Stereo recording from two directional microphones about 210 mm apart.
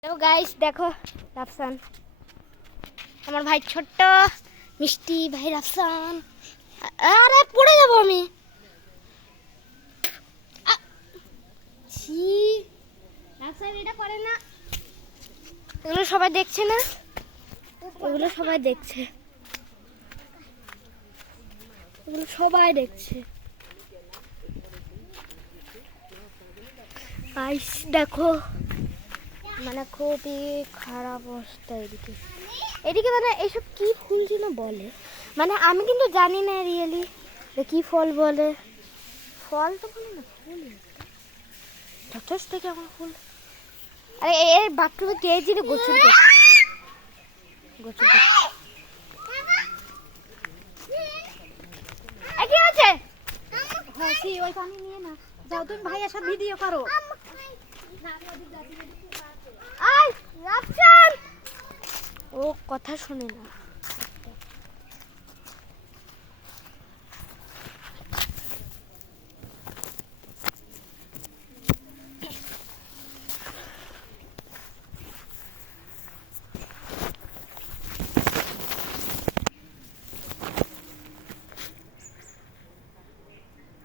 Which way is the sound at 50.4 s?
10° left (ahead or behind).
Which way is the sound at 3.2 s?
10° left (ahead or behind).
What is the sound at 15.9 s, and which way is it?
Speech, 5° right (ahead or behind).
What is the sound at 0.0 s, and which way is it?
Speech, 15° left (ahead or behind).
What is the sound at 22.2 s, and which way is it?
Speech, 40° right (ahead or behind).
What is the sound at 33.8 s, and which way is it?
Speech, 25° right (ahead or behind).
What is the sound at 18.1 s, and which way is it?
Speech, 50° right (ahead or behind).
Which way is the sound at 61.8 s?
30° left (ahead or behind).